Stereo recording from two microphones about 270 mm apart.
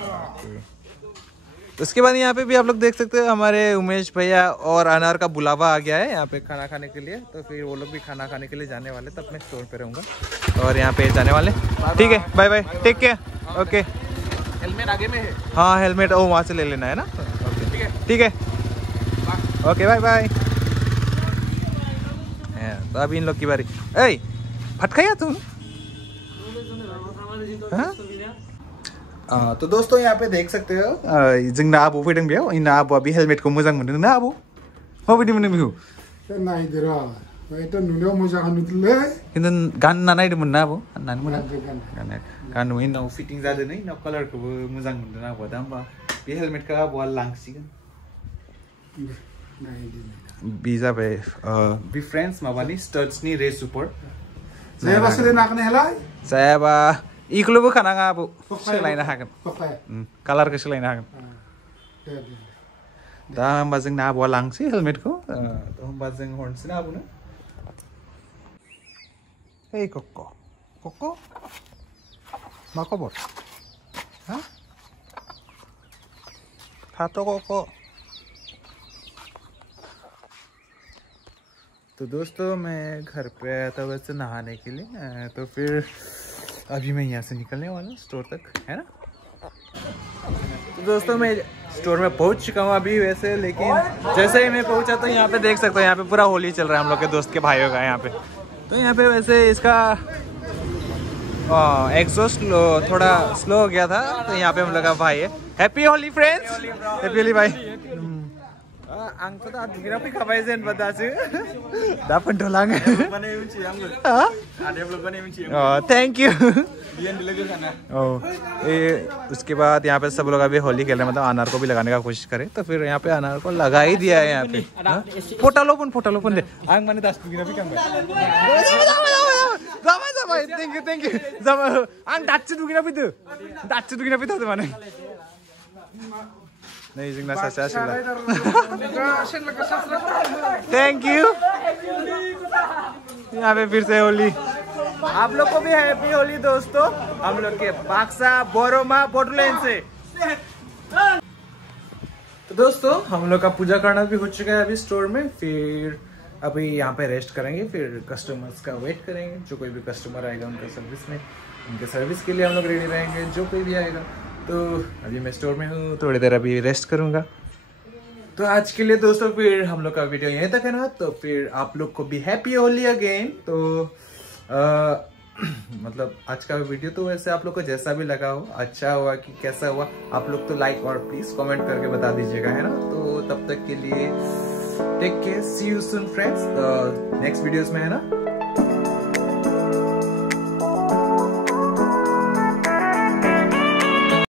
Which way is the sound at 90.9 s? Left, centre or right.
Centre.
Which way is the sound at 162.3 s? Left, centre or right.
Centre.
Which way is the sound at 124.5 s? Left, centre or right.
Left.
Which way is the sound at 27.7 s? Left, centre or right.
Centre.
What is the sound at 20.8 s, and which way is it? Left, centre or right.
Vehicle, centre.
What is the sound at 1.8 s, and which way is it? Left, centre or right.
Speech, centre.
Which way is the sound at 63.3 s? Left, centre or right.
Centre.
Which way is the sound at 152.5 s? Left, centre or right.
Centre.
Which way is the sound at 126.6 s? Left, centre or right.
Left.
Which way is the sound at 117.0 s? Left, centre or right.
Centre.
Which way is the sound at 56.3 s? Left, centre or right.
Centre.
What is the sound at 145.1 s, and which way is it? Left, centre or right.
Speech, centre.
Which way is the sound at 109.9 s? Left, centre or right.
Centre.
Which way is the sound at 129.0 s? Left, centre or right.
Centre.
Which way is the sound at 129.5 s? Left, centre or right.
Centre.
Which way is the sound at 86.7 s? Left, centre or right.
Centre.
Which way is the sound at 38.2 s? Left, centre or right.
Centre.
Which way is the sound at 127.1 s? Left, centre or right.
Centre.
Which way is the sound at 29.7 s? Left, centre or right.
Centre.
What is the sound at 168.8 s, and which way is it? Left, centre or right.
A man's voice, centre.